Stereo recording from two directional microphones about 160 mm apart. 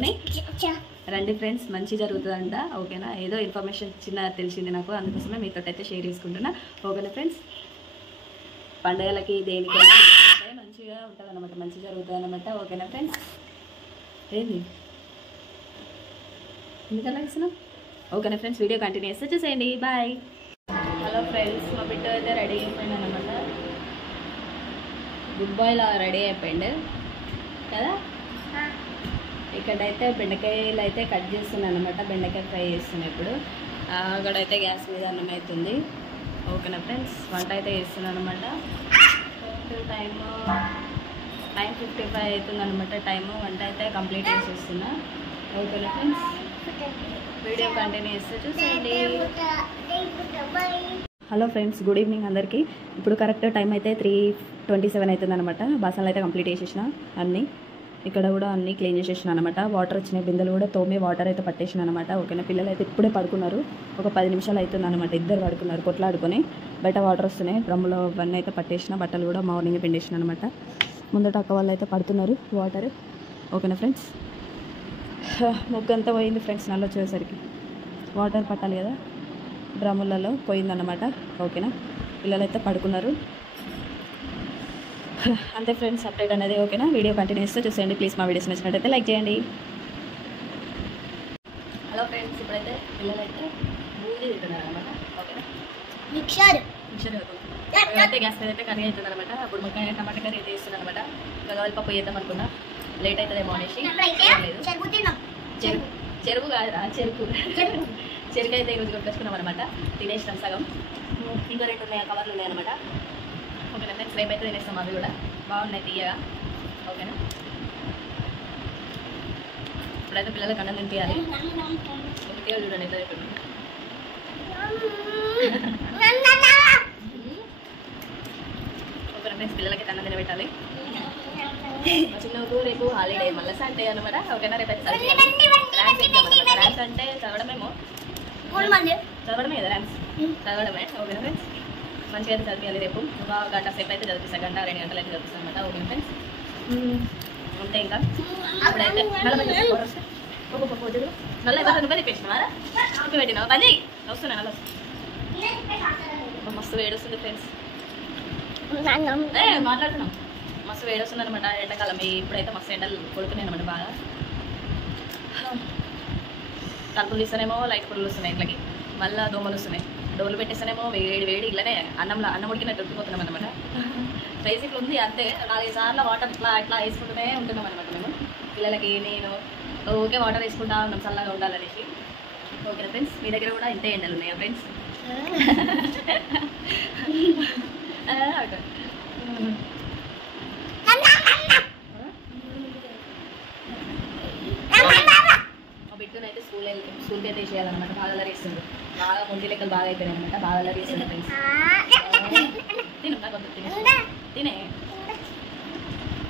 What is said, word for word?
రండి ఫ్రెండ్స్, మంచి జరుగుతుందంట. ఓకేనా, ఏదో ఇన్ఫర్మేషన్ చిన్న తెలిసింది నాకు, అందుకోసమే మీతో అయితే షేర్ చేసుకుంటున్నా. ఓకేనా ఫ్రెండ్స్, పండుగలకి దేనికైనా మంచిగా ఉంటుంది అన్నమాట, మంచి జరుగుతుంది అన్నమాట. ఓకేనా ఫ్రెండ్స్, ఏంది ఎందుకలా ఇస్తున్నాం? ఓకేనా ఫ్రెండ్స్, వీడియో కంటిన్యూ చేస్తే చూసేయండి. బాయ్. హలో ఫ్రెండ్స్, మా బిడ్డ అయితే రెడీ అయిపోయింది అనమాట. గుడ్ బాయ్లా రెడీ అయిపోయింది కదా. ఇక్కడైతే బెండకాయలు అయితే కట్ చేస్తున్నాను అనమాట, బెండకాయ ఫ్రై చేస్తున్నాను ఇప్పుడు. అక్కడైతే గ్యాస్ మీద అన్నం అవుతుంది. ఓకేనా ఫ్రెండ్స్, వంట అయితే చేస్తున్నాను అనమాట. టైము నైన్ ఫిఫ్టీ ఫైవ్ అవుతుంది అనమాట టైము. వంట అయితే కంప్లీట్ చేసేస్తున్నా. ఓకేనా ఫ్రెండ్స్, వీడియో కంటిన్యూ చేస్తే చూసేయండి. హలో ఫ్రెండ్స్, గుడ్ ఈవినింగ్ అందరికీ. ఇప్పుడు కరెక్ట్ టైం అయితే త్రీ ట్వంటీ సెవెన్ అవుతుంది అనమాట. బాసనలు అయితే కంప్లీట్ చేసేసిన అన్నీ. ఇక్కడ కూడా అన్నీ క్లీన్ చేసేసిన అనమాట. వాటర్ వచ్చినాయి, బిందెలు కూడా తోమి వాటర్ అయితే పట్టేసిన అనమాట. ఓకేనా, పిల్లలు అయితే ఇప్పుడే పడుకున్నారు. ఒక పది నిమిషాలు అవుతుంది అనమాట, ఇద్దరు పడుకున్నారు కొట్లాడుకొని. బయట వాటర్ వస్తున్నాయి, డ్రమ్ములో అవన్నీ అయితే పట్టేసిన. బట్టలు కూడా మార్నింగ్ పిండేసిన అనమాట. ముందట అక్క వాళ్ళు అయితే పడుతున్నారు వాటర్. ఓకేనా ఫ్రెండ్స్, ముగ్గంతా పోయింది ఫ్రెండ్స్. నల్ల వచ్చేసరికి వాటర్ పట్టాలి కదా, డ్రమ్ములలో పోయిందన్నమాట. ఓకేనా, పిల్లలు అయితే పడుకున్నారు. అంతే ఫ్రెండ్స్, అప్డేట్ అనేది. ఓకేనా, వీడియో కంటిన్యూ చేస్తే చూసేయండి ప్లీజ్. మా వీడియోస్ నచ్చినట్టయితే లైక్ చేయండి. హలో ఫ్రెండ్స్, ఇప్పుడైతే పిల్లలు అయితే బూందీ తింటున్నారు అనమాట. ఓకేనా, మిక్చర్ మిక్చర్ అయితే గ్యాస్ మీద అయితే కర్రీ అవుతుంది అనమాట. అప్పుడు ముక్కలు టమాటా కర్రీ అయితే వేస్తున్నాను అనమాట. గగవల్ పప్పు చేద్దాం అనుకున్నా, లేట్ అవుతుందేమో అనేసి. చెరుకు చెరుకు కాదురా, చెరుకు చెరుకు అయితే ఈరోజు కొట్టుకొచ్చుకున్నాం అనమాట. తినేసినాం సగం, ఇంకా రెండు ఉన్నాయి కవర్లు ఉన్నాయి అనమాట. ఓకేనా ఫ్రెండ్స్, రేపు అయితే తినేస్తాం. అవి కూడా బాగున్నాయి తీయగా. ఓకేనా, ఇప్పుడైతే పిల్లలకి అన్నం తినిపించాలి. ఒకటిగా చూడండి ఎంత తింటుంది. ఓకేనా ఫ్రెండ్స్, పిల్లలకి అన్నం తినబెట్టాలి. చిన్నకు రేపు హాలిడే, మళ్ళీ సండే అనమాట. ఓకేనా, రేపు అయితే ర్యాంక్స్ ఎగ్జామ్ అనమాట. ర్యాంక్స్ అంటే చదవడమేమో, చదవడమే కదా ర్యాంక్స్, చదవడమే. ఓకేనా ఫ్రెండ్స్, మంచిగా అయితే చదివియాలి. రేపు ఒక గంట సేపు అయితే చదివిస్తాను, గంట రెండు గంటలు అయితే చదివిస్తాను అనమాట. ఓకే ఫ్రెండ్స్, ఉంటే ఇంకా అప్పుడైతే ఒక్కొక్క పూజలు నల్ల ఎవరు నువ్వే తెప్పించినారా? ఉప్పు పెట్టినావు పని వస్తున్నా నల్ల మస్తు వేడొస్తుంది ఫ్రెండ్స్. మాట్లాడుతున్నాం, మస్తు వేడొస్తుంది అనమాట ఎండాకాలం. ఇప్పుడైతే మస్తు ఎండలు కొడుతున్నాయి అనమాట బాగా. తలుపులు తీస్తానేమో లైట్ పుల్లు వస్తున్నాయి ఇంట్లోకి, మళ్ళీ దోమలు వస్తున్నాయి. డోర్లు పెట్టేస్తానేమో వేడి వేడి ఇళ్ళనే అన్నంలో అన్నం ఉడికినట్టు ఉడికిపోతున్నాం అనమాట. బేసిక్లు ఉంది అంతే. నాలుగైదు సార్లు వాటర్ ఇట్లా ఇట్లా వేసుకుంటూనే ఉంటున్నాం అనమాట మేము. పిల్లలకి నేను ఓకే వాటర్ వేసుకుంటా ఉన్నాం చల్లగా ఉండాలనేసి. ఓకేనా ఫ్రెండ్స్, మీ దగ్గర కూడా ఇంతే ఎండలు ఉన్నాయా ఫ్రెండ్స్? మా బిడ్డనైతే స్కూల్ వెళ్తాం, స్కూల్కి అయితే వేసేయాలన్నమాట. బాగా అల్లరిస్తుంది, బాగా ముందు లెక్కలు బాగా అయిపోయినాయి అనమాట. బాగా అల్లరిస్తుంది ఫ్రెండ్స్. తిను నాకు తినే తినే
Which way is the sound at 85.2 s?
10° left (ahead or behind).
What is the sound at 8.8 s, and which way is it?
A woman's voice, 5° right (ahead or behind).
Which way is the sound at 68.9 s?
5° right (ahead or behind).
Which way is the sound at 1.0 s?
Centre (ahead or behind).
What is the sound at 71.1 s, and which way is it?
Speech, 20° left (ahead or behind).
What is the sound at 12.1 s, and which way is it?
Speech, 15° right (ahead or behind).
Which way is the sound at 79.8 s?
Centre (ahead or behind).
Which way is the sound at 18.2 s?
10° left (ahead or behind).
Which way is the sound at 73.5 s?
10° right (ahead or behind).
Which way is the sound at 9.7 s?
35° left (ahead or behind).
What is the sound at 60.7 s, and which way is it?
Speech, 5° left (ahead or behind).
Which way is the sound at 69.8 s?
10° left (ahead or behind).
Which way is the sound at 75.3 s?
5° left (ahead or behind).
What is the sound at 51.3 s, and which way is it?
Speech, 10° right (ahead or behind).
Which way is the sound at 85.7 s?
5° right (ahead or behind).